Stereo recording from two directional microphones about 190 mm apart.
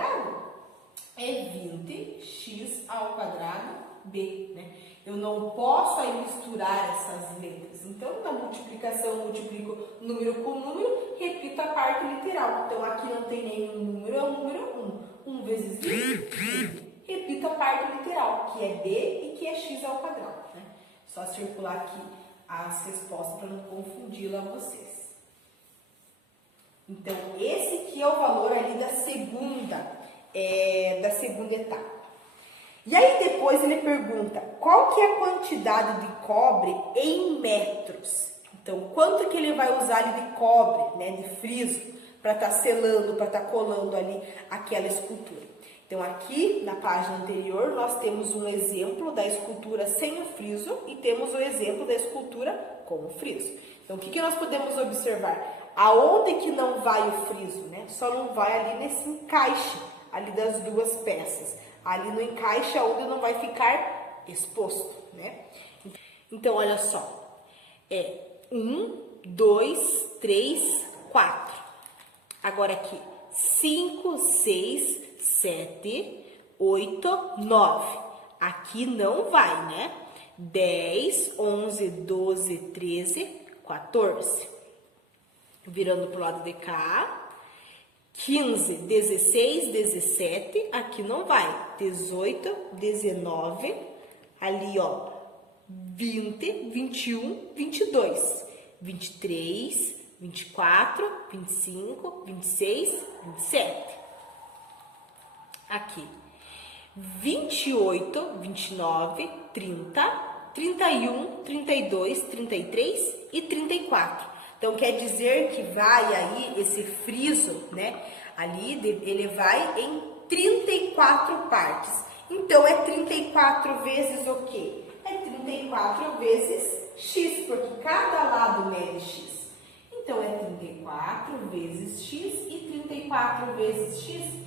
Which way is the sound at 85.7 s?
35° left (ahead or behind).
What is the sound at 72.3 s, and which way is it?
Speech, 35° left (ahead or behind).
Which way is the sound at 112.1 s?
35° left (ahead or behind).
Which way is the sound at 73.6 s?
35° left (ahead or behind).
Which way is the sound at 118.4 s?
50° left (ahead or behind).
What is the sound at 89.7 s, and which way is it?
A woman's voice, 35° left (ahead or behind).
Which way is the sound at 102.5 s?
40° left (ahead or behind).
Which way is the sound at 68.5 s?
35° left (ahead or behind).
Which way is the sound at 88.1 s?
35° left (ahead or behind).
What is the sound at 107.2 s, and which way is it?
A woman's voice, 35° left (ahead or behind).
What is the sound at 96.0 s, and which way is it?
A woman's voice, 40° left (ahead or behind).